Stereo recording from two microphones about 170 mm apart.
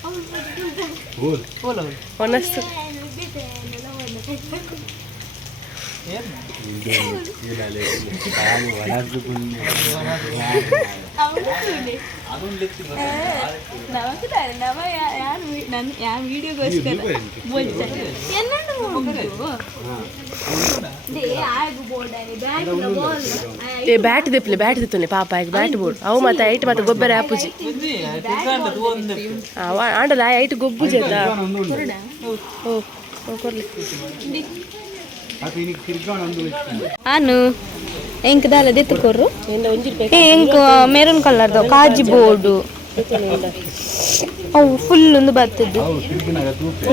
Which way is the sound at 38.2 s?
25° left (ahead or behind).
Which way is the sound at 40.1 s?
10° left (ahead or behind).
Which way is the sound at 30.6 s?
40° right (ahead or behind).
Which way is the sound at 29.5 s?
10° right (ahead or behind).